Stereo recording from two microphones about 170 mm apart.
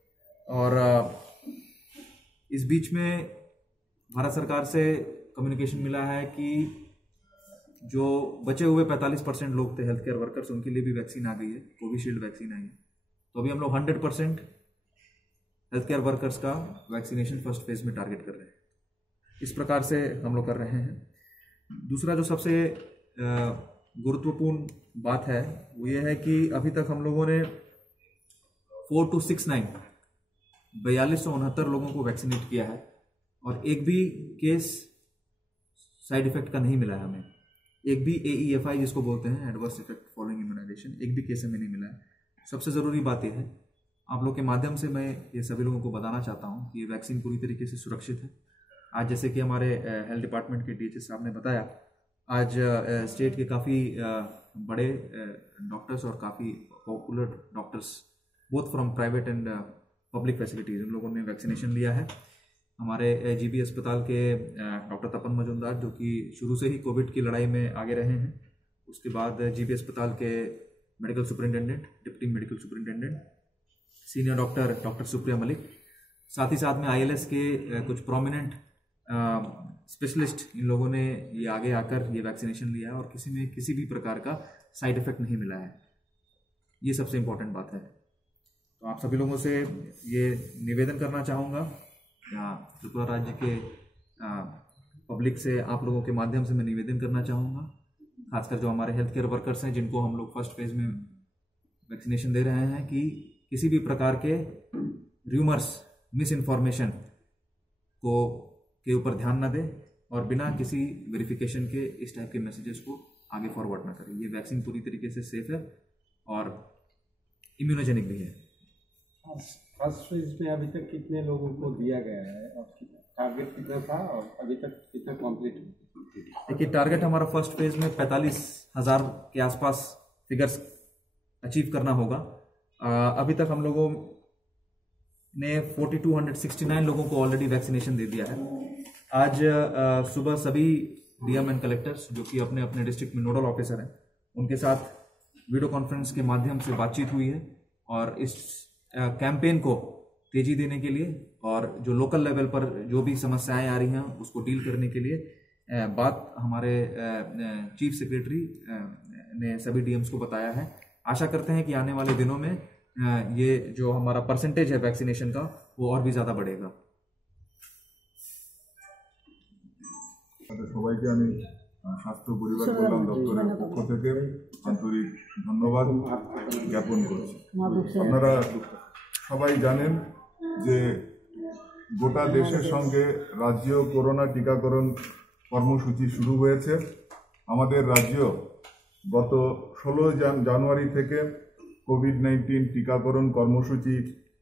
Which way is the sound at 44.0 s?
Centre (ahead or behind).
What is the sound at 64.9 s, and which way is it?
Speech, centre (ahead or behind).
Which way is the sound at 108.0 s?
Centre (ahead or behind).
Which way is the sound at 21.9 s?
Centre (ahead or behind).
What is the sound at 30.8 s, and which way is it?
Speech, centre (ahead or behind).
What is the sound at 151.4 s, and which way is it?
Speech, centre (ahead or behind).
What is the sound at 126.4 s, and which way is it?
Speech, centre (ahead or behind).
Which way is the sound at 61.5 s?
Centre (ahead or behind).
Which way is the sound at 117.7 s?
Centre (ahead or behind).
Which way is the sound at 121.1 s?
30° right (ahead or behind).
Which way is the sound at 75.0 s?
Centre (ahead or behind).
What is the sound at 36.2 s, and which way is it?
Speech, centre (ahead or behind).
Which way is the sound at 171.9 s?
Centre (ahead or behind).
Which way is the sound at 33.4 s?
Centre (ahead or behind).